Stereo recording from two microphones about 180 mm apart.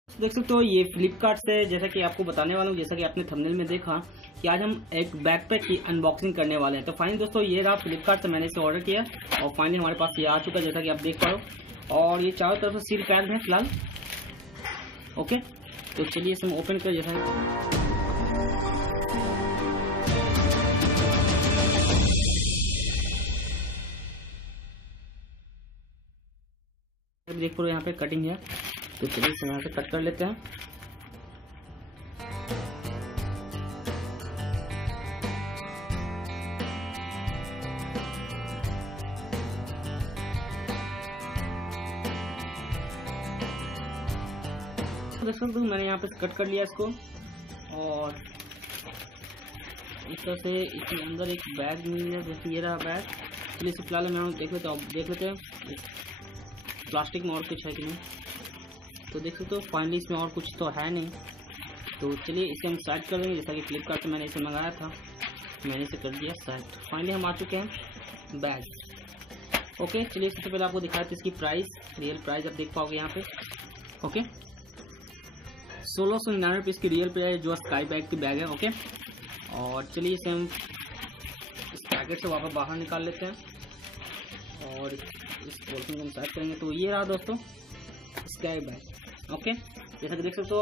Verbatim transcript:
देख सकते हो ये फ्लिपकार्ट से, जैसा कि आपको बताने वाला हूँ, जैसा कि आपने थंबनेल में देखा कि आज हम एक बैकपैक की अनबॉक्सिंग करने वाले हैं। तो फाइनली दोस्तों ये रहा, फ्लिपकार्ट से मैंने इसे ऑर्डर किया और फाइनली हमारे पास ये आ चुका है, जैसा कि आप देख पा रहे हो। और ये चारों तरफ से सील पैक है फिलहाल। ओके, तो चलिए इसे हम ओपन कर, जैसा देख पा रहे हो यहाँ पे कटिंग है, तो चलिए इसे यहाँ से कट कर लेते हैं। देख सकते हो मैंने यहाँ पे कट कर लिया इसको, और इस तरह से इसके अंदर एक बैग मिल है, जैसे ये रहा बैग। चलिए इसे फिलहाल हम देख लेते हैं देख लेते हैं प्लास्टिक में और कुछ है कि नहीं। तो देख सकते हो फाइनली इसमें और कुछ तो है नहीं, तो चलिए इसे हम साइड कर देंगे। जैसा कि फ्लिपकार्ट से मैंने इसे मंगाया था, मैंने इसे कर दिया साइड। फाइनली हम आ चुके हैं बैग। ओके, चलिए सबसे पहले आपको दिखाया था इसकी प्राइस, रियल प्राइस आप देख पाओगे यहाँ पे। ओके, सोलह सौ निन्यानवे रुपये इसकी रियल प्राइस जो स्काई बैग की बैग है। ओके, और चलिए इसे हम इस पैकेट से वापस बाहर निकाल लेते हैं और इस पॉलिथीन को हम साइड करेंगे। तो ये रहा दोस्तों स्काई बैग। ओके, जैसा कि देख सकते हो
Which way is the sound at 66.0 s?
30° right (ahead or behind).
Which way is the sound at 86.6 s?
30° right (ahead or behind).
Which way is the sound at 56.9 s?
30° right (ahead or behind).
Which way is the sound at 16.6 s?
35° right (ahead or behind).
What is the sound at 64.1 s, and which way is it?
Speech, 35° right (ahead or behind).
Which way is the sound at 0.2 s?
35° right (ahead or behind).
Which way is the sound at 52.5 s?
30° right (ahead or behind).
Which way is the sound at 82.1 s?
30° right (ahead or behind).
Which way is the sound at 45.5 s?
35° right (ahead or behind).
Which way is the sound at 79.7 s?
30° right (ahead or behind).